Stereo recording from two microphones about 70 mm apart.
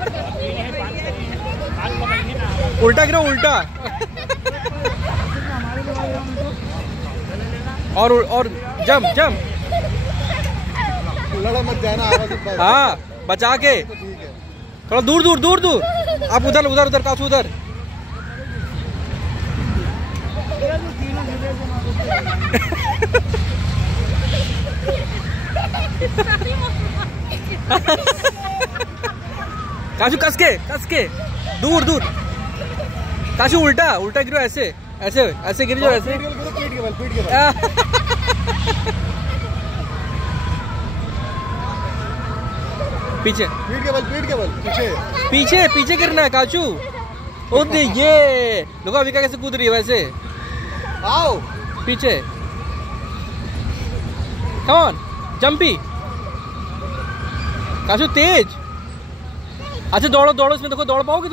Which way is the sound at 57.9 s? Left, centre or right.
Right.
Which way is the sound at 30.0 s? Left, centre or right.
Right.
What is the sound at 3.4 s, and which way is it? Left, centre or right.
Vehicle, right.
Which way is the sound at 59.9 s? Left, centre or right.
Right.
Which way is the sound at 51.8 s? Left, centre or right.
Right.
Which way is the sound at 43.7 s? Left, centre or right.
Right.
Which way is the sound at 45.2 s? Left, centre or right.
Right.